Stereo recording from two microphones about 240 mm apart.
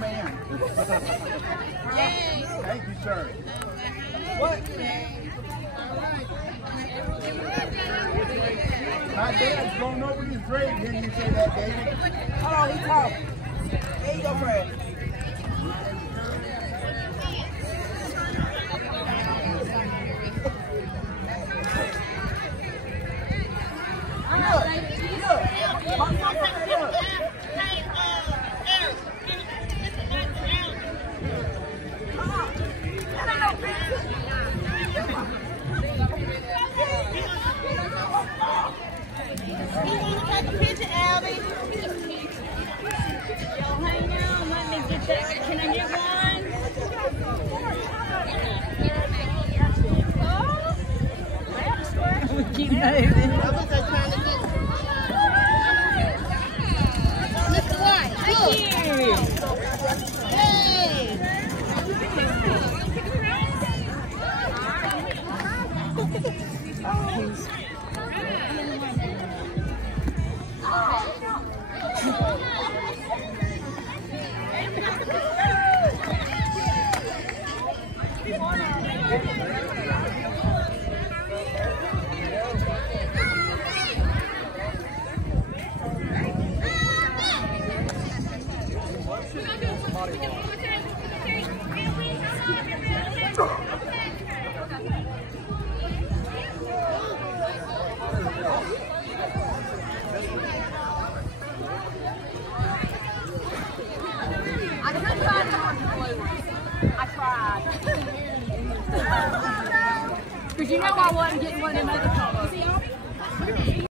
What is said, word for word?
Man. Thank you, sir. What? My dad's going over his grave. Didn't you say that, David? Hold on, he's talking. There you go, Fred. Look, look. My mama, look. You want to take a picture, Albie? Y'all hang on. Let me get that. Can I get one? Oh, that's right. We keep moving. What was I trying to get? Mister White, thank you. Hey. Oh. Because you know I wasn't getting one of them other colors.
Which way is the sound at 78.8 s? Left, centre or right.
Left.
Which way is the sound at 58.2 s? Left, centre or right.
Left.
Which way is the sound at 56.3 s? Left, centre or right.
Right.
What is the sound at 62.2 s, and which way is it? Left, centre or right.
Vehicle, right.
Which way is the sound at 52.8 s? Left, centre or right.
Left.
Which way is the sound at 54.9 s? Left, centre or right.
Left.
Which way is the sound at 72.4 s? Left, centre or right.
Left.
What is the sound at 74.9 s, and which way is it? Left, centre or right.
Music, left.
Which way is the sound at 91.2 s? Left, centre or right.
Left.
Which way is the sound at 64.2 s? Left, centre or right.
Left.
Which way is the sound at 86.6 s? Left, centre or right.
Centre.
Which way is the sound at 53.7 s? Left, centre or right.
Left.